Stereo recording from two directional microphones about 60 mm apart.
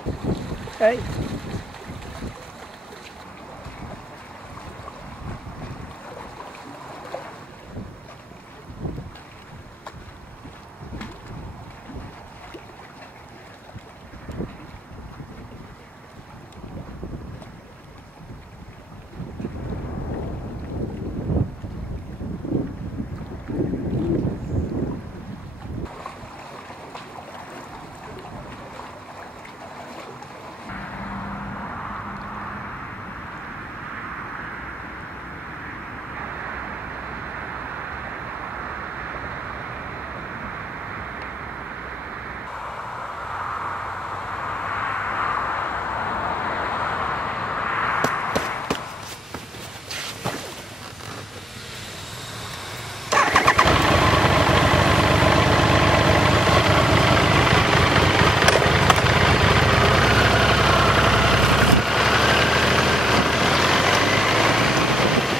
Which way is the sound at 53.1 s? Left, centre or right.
Centre.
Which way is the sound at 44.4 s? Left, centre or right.
Left.